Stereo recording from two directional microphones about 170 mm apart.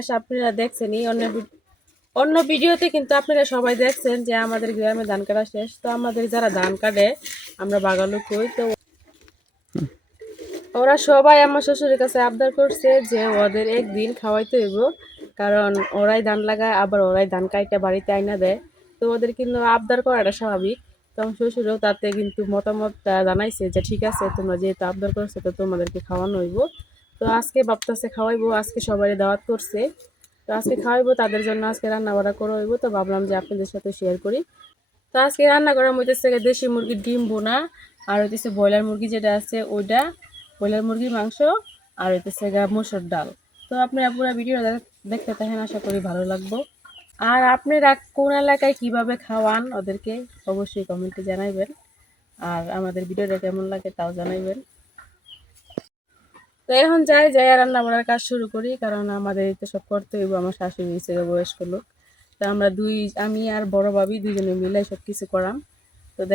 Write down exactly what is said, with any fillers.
আপনারা দেখছেনই অন্য অন্য ভিডিওতে, কিন্তু আপনারা সবাই দেখছেন যে আমাদের গ্রামে ধান কাটা শেষ। তো আমাদের যারা ধান কাটে আমরা বাগালুকুই, তো ওরা সবাই আমার শ্বশুরের কাছে আবদার করছে যে ওদের একদিন খাওয়াইতে হইব, কারণ ওরাই ধান লাগায় আবার ওরাই ধান কাইটা বাড়িতে আইনা দেয়। তো ওদের কিন্তু আবদার করাটা স্বাভাবিক। তো আমার শ্বশুরও তাতে কিন্তু মতামত জানাইছে যে ঠিক আছে, তোমরা যেহেতু আবদার করছো তো তোমাদেরকে খাওয়ানো হইব। তো আজকে ভাবতেছে খাওয়াইবো, আজকে সবাই দাওয়াত করছে, তো আজকে খাওয়াইবো, তাদের জন্য আজকে রান্না বাড়া করে হইব। তো ভাবলাম যে আপনাদের সাথে শেয়ার করি। তো আজকে রান্না করা হইতেছে দেশি মুরগির ডিম বোনা, আর হইতেছে ব্রয়লার মুরগি যেটা আছে ওইটা, ব্রয়লার মুরগির মাংস, আর হইতেছে গা মসুর ডাল। তো আপনারা পুরো ভিডিও দেখতে থাকেন, আশা করি ভালো লাগবো। আর আপনারা কোন এলাকায় কিভাবে খাওয়ান ওদেরকে অবশ্যই কমেন্টে জানাইবেন, আর আমাদের ভিডিওটা কেমন লাগে তাও জানাইবেন। তো এখন যাই যাই রান্না বাড়ার কাজ শুরু করি, কারণ আমাদের তো সব করতে হইব। আমার শাশুড়ি হিসেবে বয়স্ক লোক, তো আমরা দুই আমি আর বড় ভাবি দুজনে মিলে সব কিছু করাম।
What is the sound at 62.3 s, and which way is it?
Speech, 15° left (ahead or behind).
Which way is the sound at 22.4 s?
10° left (ahead or behind).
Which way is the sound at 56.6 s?
15° left (ahead or behind).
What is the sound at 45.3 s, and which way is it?
Speech, 10° left (ahead or behind).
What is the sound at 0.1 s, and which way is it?
Speech, 10° left (ahead or behind).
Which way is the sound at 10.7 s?
10° left (ahead or behind).